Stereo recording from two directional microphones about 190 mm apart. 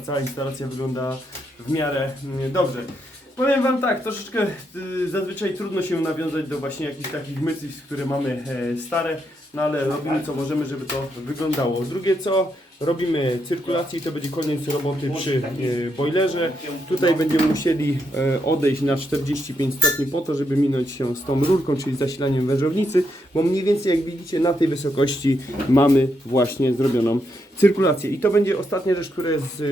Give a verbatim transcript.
Cała instalacja wygląda w miarę dobrze. Powiem wam tak, troszeczkę y, zazwyczaj trudno się nawiązać do właśnie jakichś takich mycis, które mamy e, stare, no ale robimy co możemy, żeby to wyglądało. Drugie co, robimy cyrkulację i to będzie koniec roboty przy e, boilerze. Tutaj będziemy musieli e, odejść na czterdzieści pięć stopni po to, żeby minąć się z tą rurką, czyli zasilaniem wężownicy, bo mniej więcej jak widzicie na tej wysokości mamy właśnie zrobioną cyrkulację. I to będzie ostatnia rzecz, która jest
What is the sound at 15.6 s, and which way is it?
Speech, 20° left (ahead or behind).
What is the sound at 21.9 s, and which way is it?
Speech, 20° left (ahead or behind).